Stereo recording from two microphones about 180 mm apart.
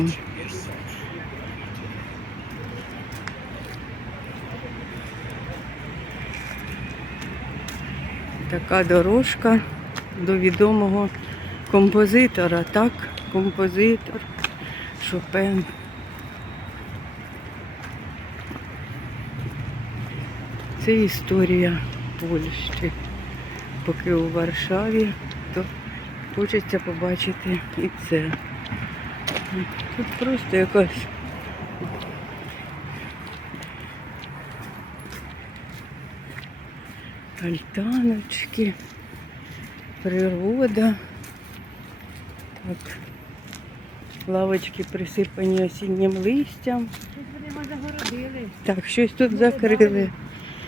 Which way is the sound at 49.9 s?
20° left (ahead or behind).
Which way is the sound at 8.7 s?
20° left (ahead or behind).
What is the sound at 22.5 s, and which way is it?
Speech, 25° left (ahead or behind).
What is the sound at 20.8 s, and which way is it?
Speech, 20° left (ahead or behind).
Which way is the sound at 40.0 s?
20° left (ahead or behind).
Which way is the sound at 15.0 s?
20° left (ahead or behind).